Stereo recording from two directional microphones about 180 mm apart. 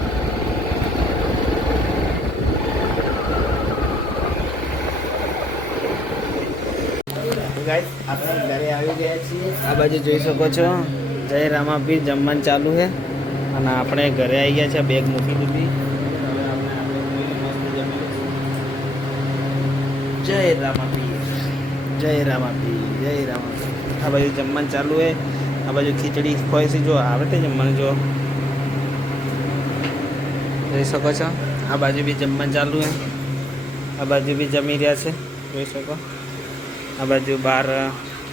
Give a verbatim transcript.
આપણે ઘરે આવી ગયા છીએ. આ બાજુ જોઈ શકો છો જય રામાપીર જમવાનું ચાલુ છે અને આપણે ઘરે આવી ગયા છે. બેગ મૂકી દીધી. જય રામાપીર જય રામાપીર જય રામાપીર. આ બાજુ જમવાનું ચાલુ છે. આ બાજુ ખીચડી ખોઈ જો આવે તે જમવાનું જો જોઈ શકો છો. આ બાજુ બી જમવાનું ચાલુ છે. આ બાજુ બી જમી રહ્યા છે જોઈ શકો. આ બાજુ બહાર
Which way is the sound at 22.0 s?
Centre (ahead or behind).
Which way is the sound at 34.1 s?
10° left (ahead or behind).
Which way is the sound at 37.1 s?
10° left (ahead or behind).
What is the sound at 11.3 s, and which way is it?
Speech, centre (ahead or behind).